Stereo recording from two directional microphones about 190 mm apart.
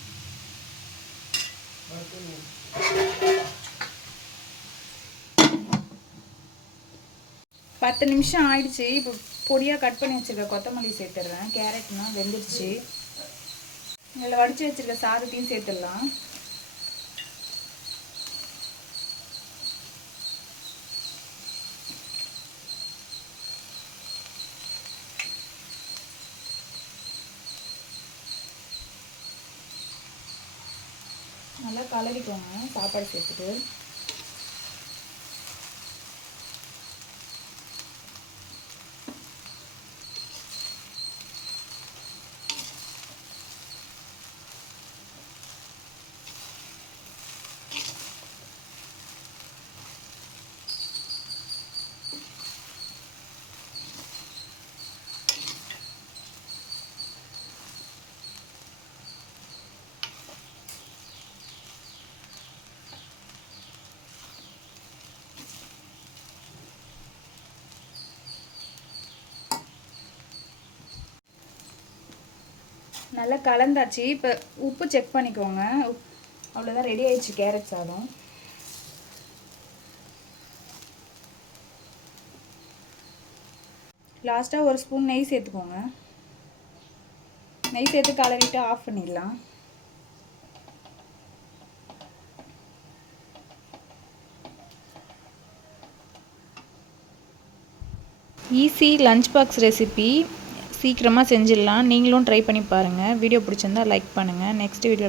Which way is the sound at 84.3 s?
45° left (ahead or behind).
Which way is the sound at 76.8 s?
50° left (ahead or behind).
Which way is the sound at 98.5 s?
20° right (ahead or behind).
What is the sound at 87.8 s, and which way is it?
Speech, 35° left (ahead or behind).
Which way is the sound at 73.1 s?
60° left (ahead or behind).